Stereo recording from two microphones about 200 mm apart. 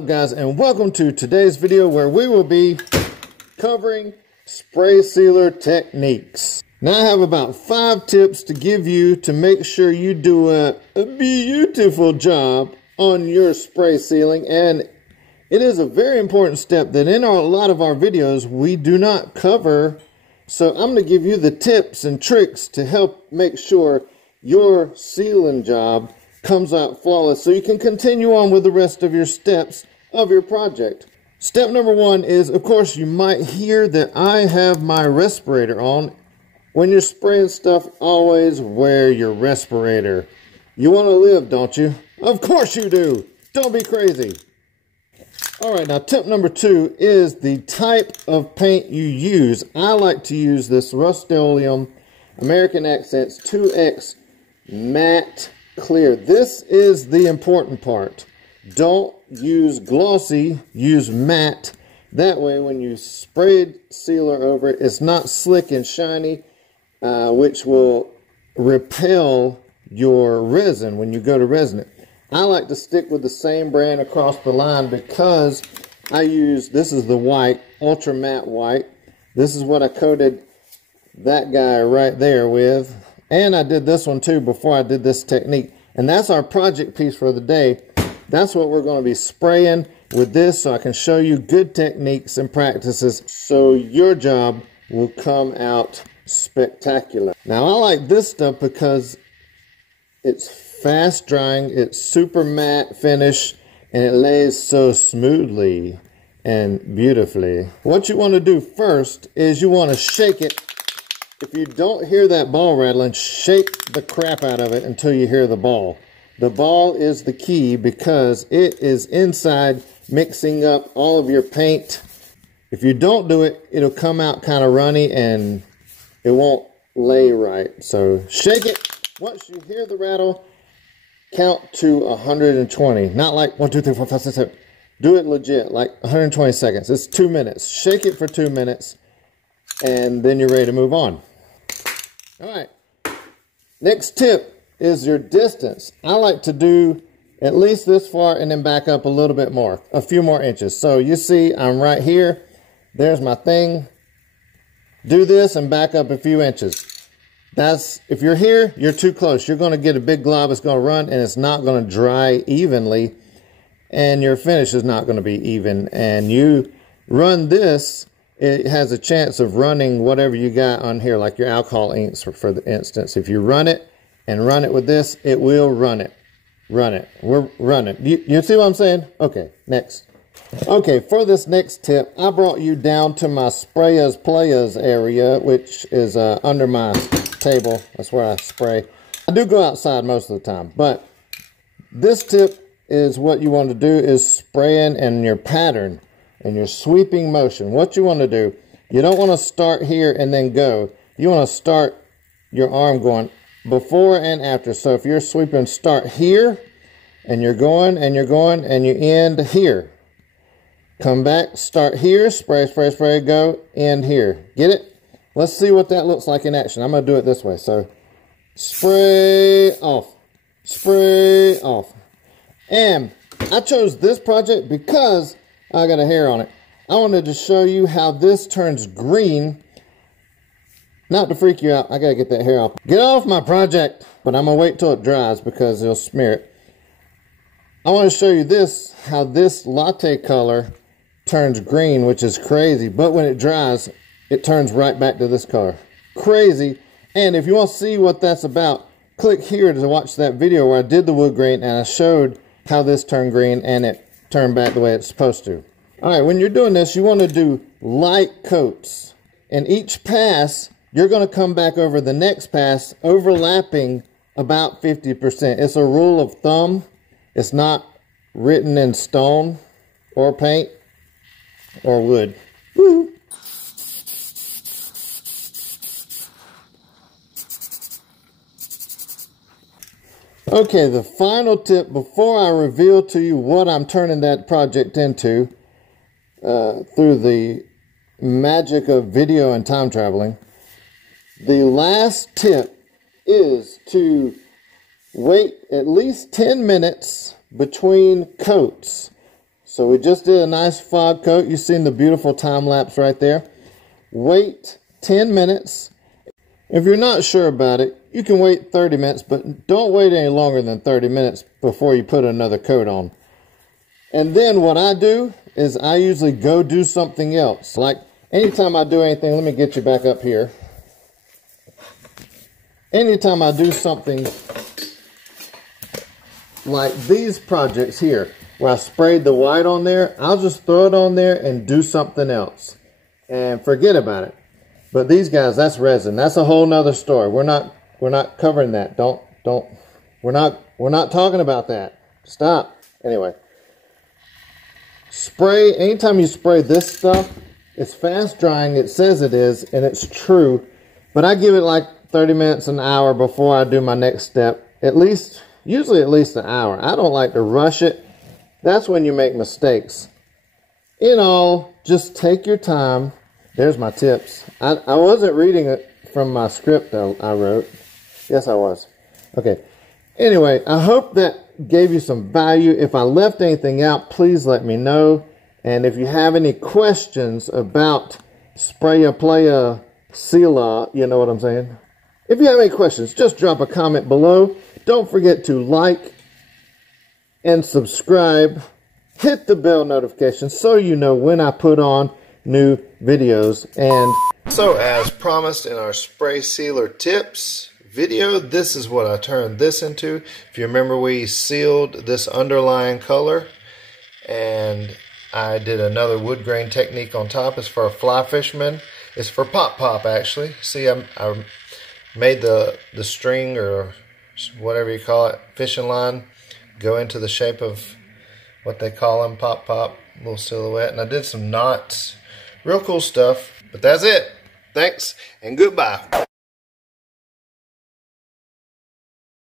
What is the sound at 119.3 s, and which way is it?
Speech, 45° left (ahead or behind).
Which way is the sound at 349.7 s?
10° left (ahead or behind).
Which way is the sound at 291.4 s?
30° left (ahead or behind).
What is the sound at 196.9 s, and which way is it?
Speech, 55° left (ahead or behind).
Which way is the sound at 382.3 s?
5° left (ahead or behind).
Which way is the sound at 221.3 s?
40° left (ahead or behind).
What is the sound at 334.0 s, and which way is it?
A man's voice, 10° left (ahead or behind).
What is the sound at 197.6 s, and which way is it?
Speech, 35° left (ahead or behind).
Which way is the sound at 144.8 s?
60° left (ahead or behind).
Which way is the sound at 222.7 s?
40° left (ahead or behind).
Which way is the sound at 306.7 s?
30° left (ahead or behind).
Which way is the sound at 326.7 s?
15° left (ahead or behind).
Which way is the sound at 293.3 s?
50° left (ahead or behind).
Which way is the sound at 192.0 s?
35° left (ahead or behind).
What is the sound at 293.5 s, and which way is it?
A woman's voice, 25° left (ahead or behind).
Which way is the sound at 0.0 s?
45° left (ahead or behind).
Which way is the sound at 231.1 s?
35° left (ahead or behind).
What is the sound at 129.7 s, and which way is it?
Speech, 45° left (ahead or behind).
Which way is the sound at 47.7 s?
45° left (ahead or behind).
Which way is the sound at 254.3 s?
50° left (ahead or behind).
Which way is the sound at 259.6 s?
45° left (ahead or behind).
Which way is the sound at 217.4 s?
60° left (ahead or behind).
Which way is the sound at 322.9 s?
35° left (ahead or behind).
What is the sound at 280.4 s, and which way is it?
Speech, 30° left (ahead or behind).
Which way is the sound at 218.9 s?
35° left (ahead or behind).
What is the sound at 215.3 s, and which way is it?
Speech, 35° left (ahead or behind).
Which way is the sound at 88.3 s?
50° left (ahead or behind).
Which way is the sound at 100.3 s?
45° left (ahead or behind).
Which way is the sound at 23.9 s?
45° left (ahead or behind).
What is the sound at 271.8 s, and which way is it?
Speech, 40° left (ahead or behind).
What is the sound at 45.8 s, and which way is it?
Speech, 40° left (ahead or behind).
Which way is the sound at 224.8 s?
55° left (ahead or behind).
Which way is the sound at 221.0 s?
25° left (ahead or behind).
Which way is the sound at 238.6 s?
35° left (ahead or behind).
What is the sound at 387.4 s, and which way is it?
Speech, 10° left (ahead or behind).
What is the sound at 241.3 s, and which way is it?
Speech, 35° left (ahead or behind).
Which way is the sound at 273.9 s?
10° left (ahead or behind).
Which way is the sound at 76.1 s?
50° left (ahead or behind).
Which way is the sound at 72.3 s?
50° left (ahead or behind).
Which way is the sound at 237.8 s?
35° left (ahead or behind).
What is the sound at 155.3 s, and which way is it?
A man's voice, 55° left (ahead or behind).